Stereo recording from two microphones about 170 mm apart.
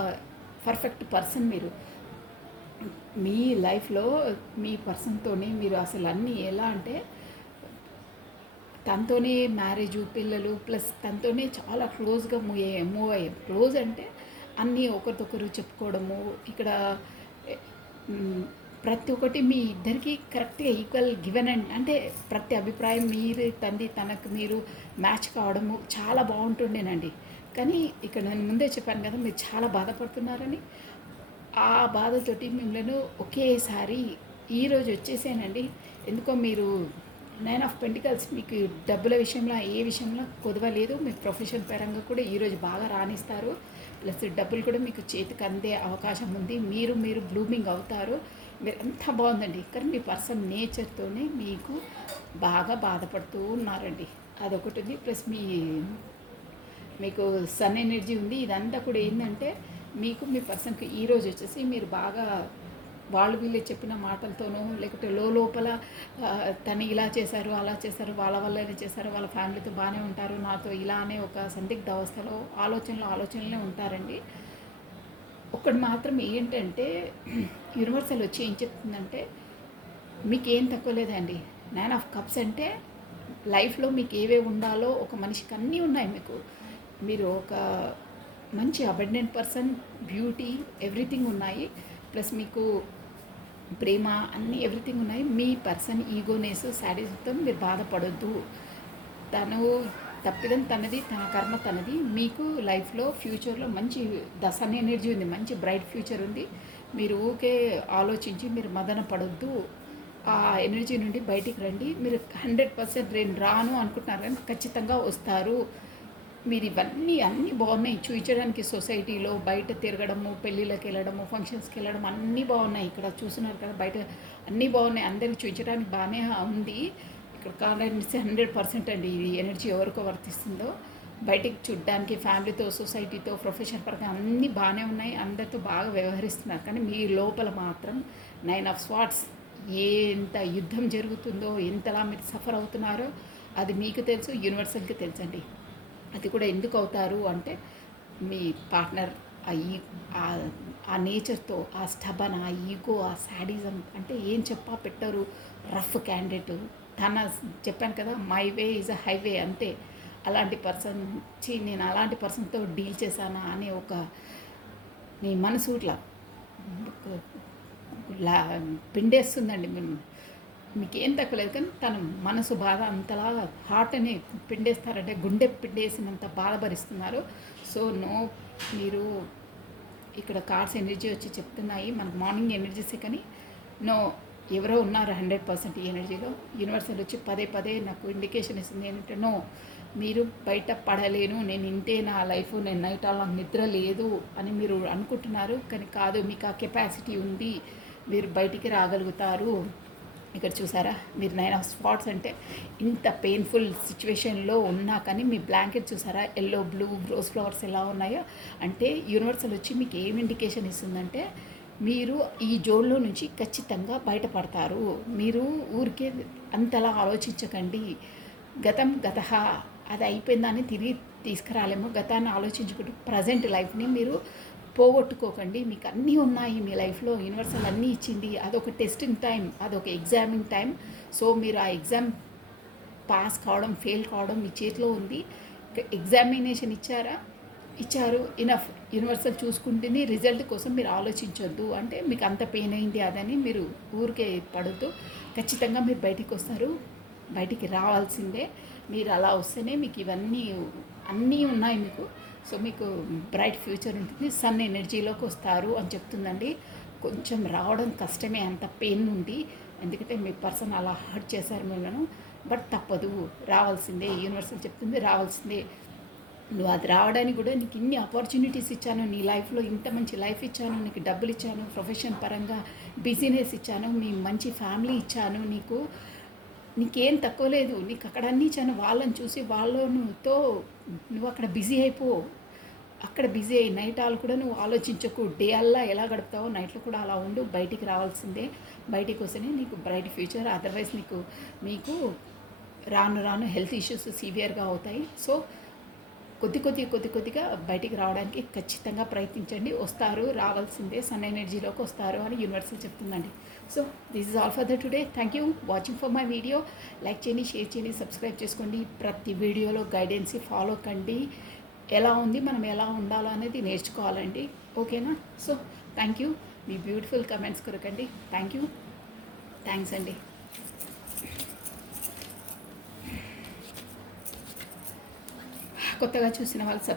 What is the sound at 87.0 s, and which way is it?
A woman's voice, 55° left (ahead or behind).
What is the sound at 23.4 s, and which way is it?
A woman's voice, 55° left (ahead or behind).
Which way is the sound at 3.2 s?
60° left (ahead or behind).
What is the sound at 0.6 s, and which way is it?
A woman's voice, 55° left (ahead or behind).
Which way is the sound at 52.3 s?
55° left (ahead or behind).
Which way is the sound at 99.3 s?
55° left (ahead or behind).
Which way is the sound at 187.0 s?
55° left (ahead or behind).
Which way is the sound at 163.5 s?
55° left (ahead or behind).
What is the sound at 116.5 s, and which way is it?
A woman's voice, 55° left (ahead or behind).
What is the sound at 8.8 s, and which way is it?
A woman's voice, 55° left (ahead or behind).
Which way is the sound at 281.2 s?
55° left (ahead or behind).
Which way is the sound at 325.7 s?
60° left (ahead or behind).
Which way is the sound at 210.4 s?
50° left (ahead or behind).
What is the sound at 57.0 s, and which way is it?
A woman's voice, 50° left (ahead or behind).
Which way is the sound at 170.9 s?
55° left (ahead or behind).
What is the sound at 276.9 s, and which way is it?
A woman's voice, 55° left (ahead or behind).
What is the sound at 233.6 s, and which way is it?
A woman's voice, 55° left (ahead or behind).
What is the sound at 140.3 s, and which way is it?
A woman's voice, 55° left (ahead or behind).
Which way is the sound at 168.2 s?
55° left (ahead or behind).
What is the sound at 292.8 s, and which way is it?
A woman's voice, 55° left (ahead or behind).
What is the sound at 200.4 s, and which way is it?
A woman's voice, 50° left (ahead or behind).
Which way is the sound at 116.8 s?
55° left (ahead or behind).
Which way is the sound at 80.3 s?
55° left (ahead or behind).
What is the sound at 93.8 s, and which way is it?
A woman's voice, 55° left (ahead or behind).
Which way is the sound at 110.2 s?
55° left (ahead or behind).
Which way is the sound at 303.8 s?
60° left (ahead or behind).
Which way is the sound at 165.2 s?
55° left (ahead or behind).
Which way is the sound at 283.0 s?
55° left (ahead or behind).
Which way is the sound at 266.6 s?
55° left (ahead or behind).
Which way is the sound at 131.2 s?
55° left (ahead or behind).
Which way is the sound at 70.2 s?
55° left (ahead or behind).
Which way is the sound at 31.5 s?
55° left (ahead or behind).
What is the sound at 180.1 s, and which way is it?
A woman's voice, 55° left (ahead or behind).